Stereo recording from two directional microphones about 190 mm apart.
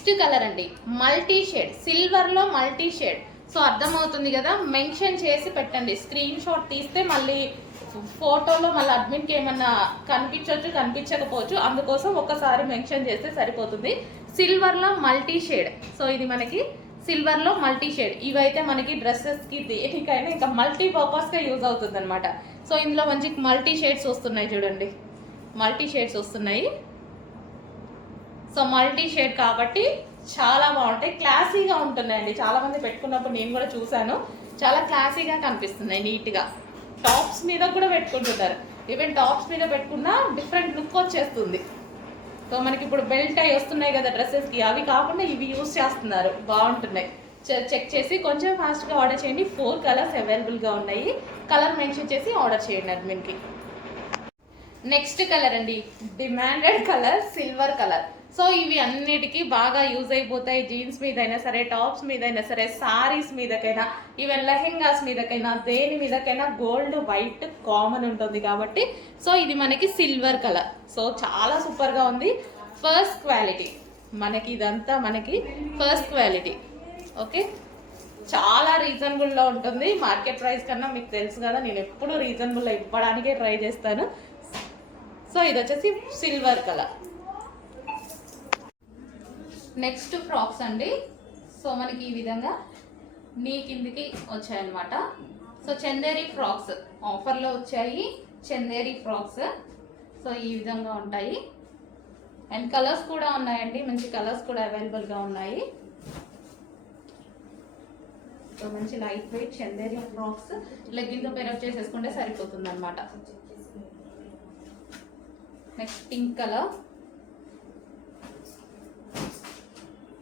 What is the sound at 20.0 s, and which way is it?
A woman's voice, 20° right (ahead or behind).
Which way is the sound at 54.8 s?
20° right (ahead or behind).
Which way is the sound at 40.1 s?
20° right (ahead or behind).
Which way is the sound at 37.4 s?
20° right (ahead or behind).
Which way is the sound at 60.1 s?
20° right (ahead or behind).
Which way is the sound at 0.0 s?
25° right (ahead or behind).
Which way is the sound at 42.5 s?
20° right (ahead or behind).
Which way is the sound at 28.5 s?
20° right (ahead or behind).